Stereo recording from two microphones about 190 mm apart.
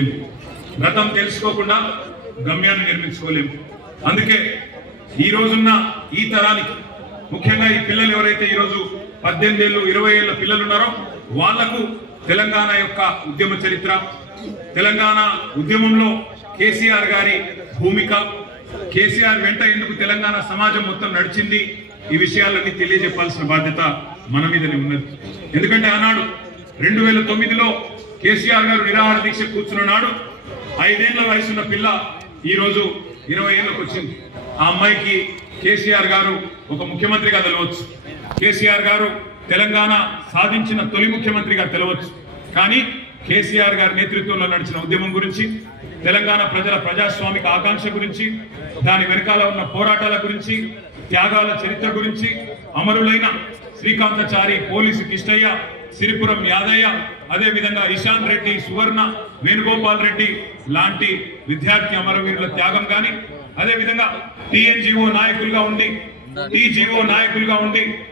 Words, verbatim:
గతం తెలుసుకోకుండా గమ్యాన్ని నిర్మించుకోలేము. అందుకే ఈ రోజున్న ఈ తరానికి ముఖ్యంగా ఈ పిల్లలు ఎవరైతే ఈ రోజు పద్దెనిమిది ఏళ్ళు ఇరవై ఏళ్ళ పిల్లలు ఉన్నారో వాళ్లకు తెలంగాణ యొక్క ఉద్యమ చరిత్ర, తెలంగాణ ఉద్యమంలో కేసీఆర్ గారి భూమిక, కేసీఆర్ వెంట ఎందుకు తెలంగాణ సమాజం మొత్తం నడిచింది, ఈ విషయాలన్నీ తెలియజెప్పాల్సిన బాధ్యత మన మీదనే ఉన్నది. ఎందుకంటే ఆనాడు రెండు వేల తొమ్మిదిలో కేసీఆర్ గారు నిరాహార దీక్ష కూర్చున్న నాడు ఐదేళ్ల వయసున్న పిల్ల ఈ రోజు ఇరవై ఏళ్ళకు వచ్చింది. ఆ అమ్మాయికి కేసీఆర్ గారు ఒక ముఖ్యమంత్రిగా తెలవచ్చు, కేసీఆర్ గారు తెలంగాణ సాధించిన తొలి ముఖ్యమంత్రిగా తెలవచ్చు. కానీ కేసీఆర్ గారి నేతృత్వంలో నడిచిన ఉద్యమం గురించి, తెలంగాణ ప్రజల ప్రజాస్వామిక ఆకాంక్ష గురించి, దాని వెనకాల ఉన్న పోరాటాల గురించి, త్యాగాల చరిత్ర గురించి, అమరులైన శ్రీకాంతాచారి, పోలీసు కిష్టయ్య, సిరిపురం యాదయ్య, అదే విధంగా ఇషాన్ రెడ్డి, సువర్ణ, వేణుగోపాల్ రెడ్డి లాంటి విద్యార్థి అమరవీరుల త్యాగం గాని, అదే విధంగా టీఎన్జిఓ నాయకులుగా ఉండి టీజీఓ నాయకులుగా ఉండి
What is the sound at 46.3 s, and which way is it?
A man's voice, 40° right (ahead or behind).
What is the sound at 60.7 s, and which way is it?
A man's voice, 35° right (ahead or behind).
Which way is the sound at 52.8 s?
35° right (ahead or behind).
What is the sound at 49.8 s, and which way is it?
A man's voice, 40° right (ahead or behind).